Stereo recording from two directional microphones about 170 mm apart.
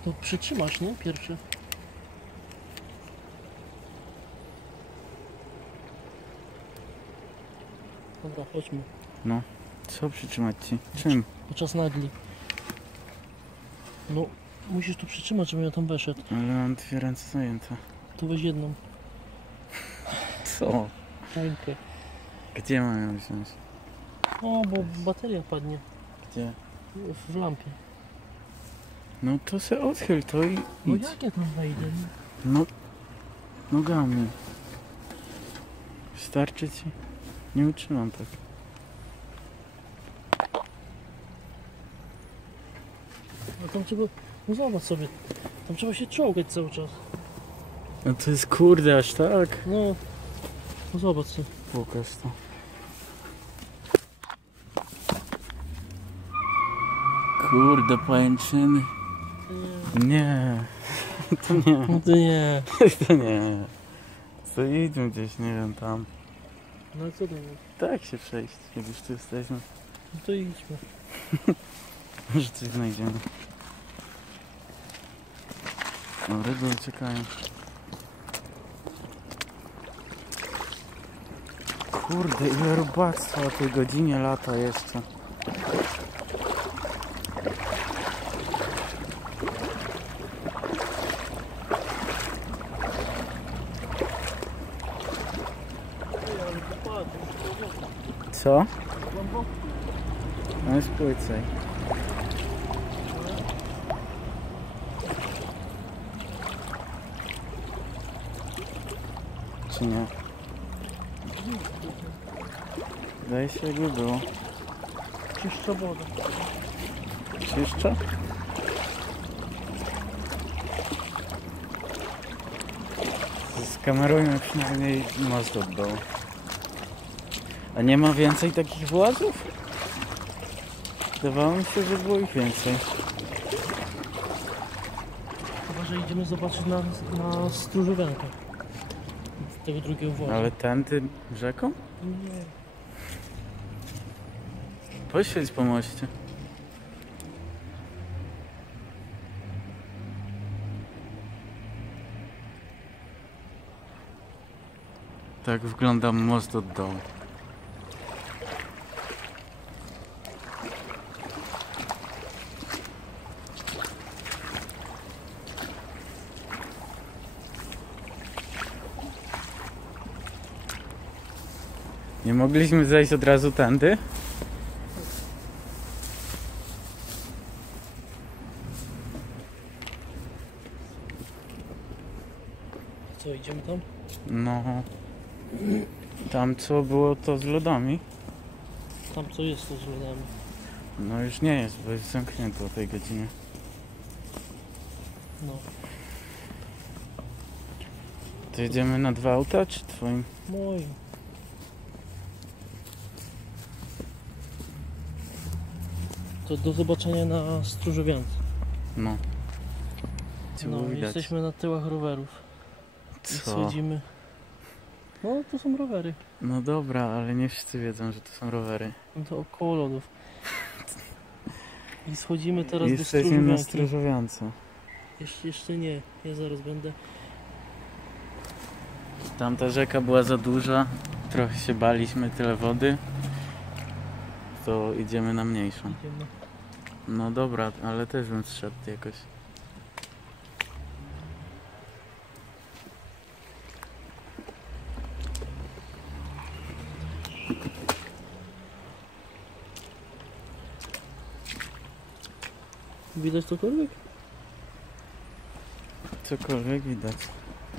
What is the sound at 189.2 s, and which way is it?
Speech, 40° left (ahead or behind).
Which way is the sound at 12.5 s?
60° left (ahead or behind).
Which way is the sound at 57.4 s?
30° right (ahead or behind).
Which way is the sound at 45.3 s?
20° right (ahead or behind).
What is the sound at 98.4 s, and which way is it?
Speech, 15° left (ahead or behind).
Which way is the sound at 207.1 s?
40° left (ahead or behind).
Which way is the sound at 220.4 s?
5° left (ahead or behind).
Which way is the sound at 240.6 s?
5° left (ahead or behind).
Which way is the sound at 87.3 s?
10° left (ahead or behind).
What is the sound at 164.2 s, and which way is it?
Boat, 15° left (ahead or behind).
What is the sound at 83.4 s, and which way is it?
Speech, centre (ahead or behind).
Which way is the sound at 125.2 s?
25° left (ahead or behind).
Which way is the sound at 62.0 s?
40° left (ahead or behind).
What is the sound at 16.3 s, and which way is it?
Speech, centre (ahead or behind).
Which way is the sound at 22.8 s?
20° right (ahead or behind).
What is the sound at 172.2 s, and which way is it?
Speech, centre (ahead or behind).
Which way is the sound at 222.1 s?
10° right (ahead or behind).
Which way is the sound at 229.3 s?
5° right (ahead or behind).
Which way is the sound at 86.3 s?
45° left (ahead or behind).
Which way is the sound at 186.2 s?
Centre (ahead or behind).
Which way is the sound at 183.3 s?
45° left (ahead or behind).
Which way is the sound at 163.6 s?
30° left (ahead or behind).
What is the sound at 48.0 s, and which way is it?
Speech, 45° right (ahead or behind).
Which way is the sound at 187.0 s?
5° left (ahead or behind).